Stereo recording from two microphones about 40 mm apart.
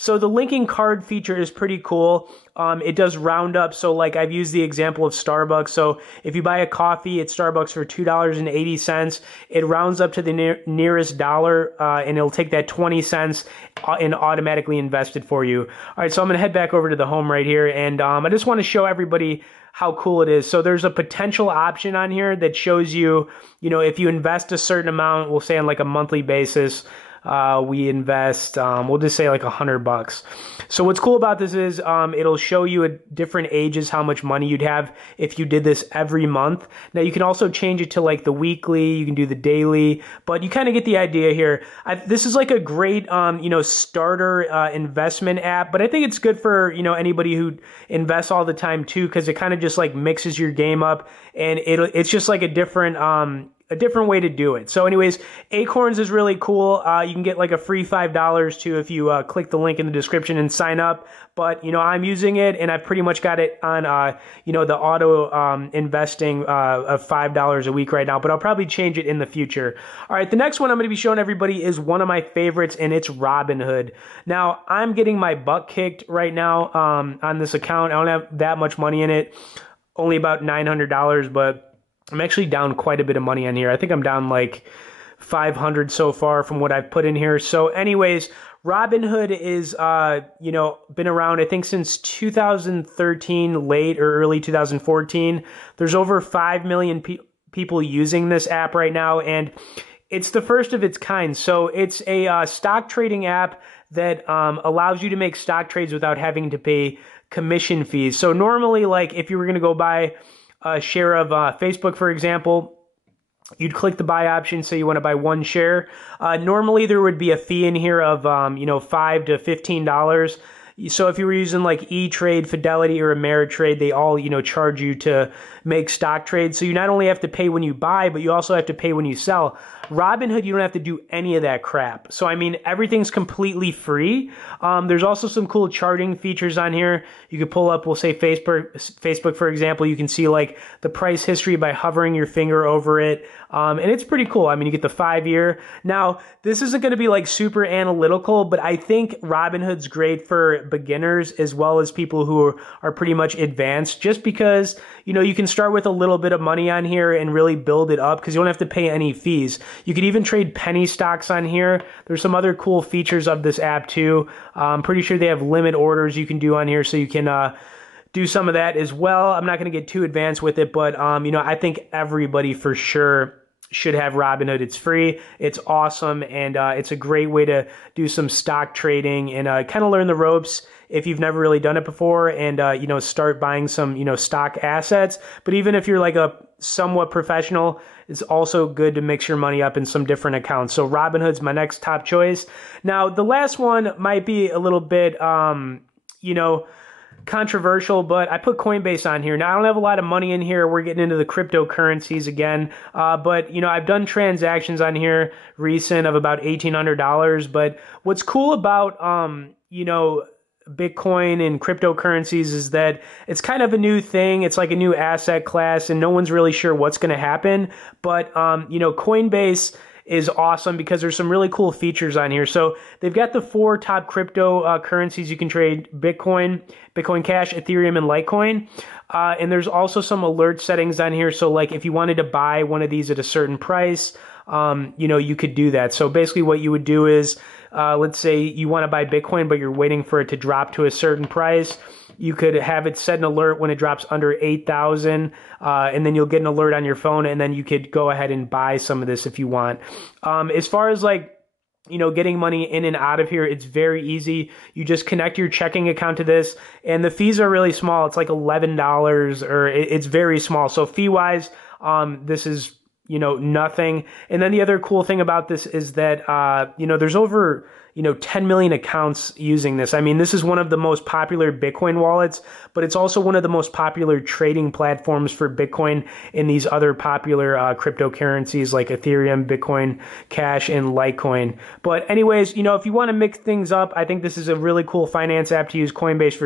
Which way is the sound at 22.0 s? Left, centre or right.
Right.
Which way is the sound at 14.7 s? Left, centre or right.
Right.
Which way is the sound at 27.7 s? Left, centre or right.
Right.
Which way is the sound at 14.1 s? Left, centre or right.
Right.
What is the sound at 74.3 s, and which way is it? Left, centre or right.
Speech, left.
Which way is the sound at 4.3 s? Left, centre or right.
Left.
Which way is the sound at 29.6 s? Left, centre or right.
Right.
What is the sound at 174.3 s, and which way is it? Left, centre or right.
Speech, centre.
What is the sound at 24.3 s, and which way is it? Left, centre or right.
Speech, left.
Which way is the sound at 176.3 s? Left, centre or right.
Right.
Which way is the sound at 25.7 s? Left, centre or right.
Right.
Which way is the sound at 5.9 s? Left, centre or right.
Left.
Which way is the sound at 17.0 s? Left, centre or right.
Centre.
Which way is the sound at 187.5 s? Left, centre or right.
Right.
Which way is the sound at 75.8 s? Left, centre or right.
Right.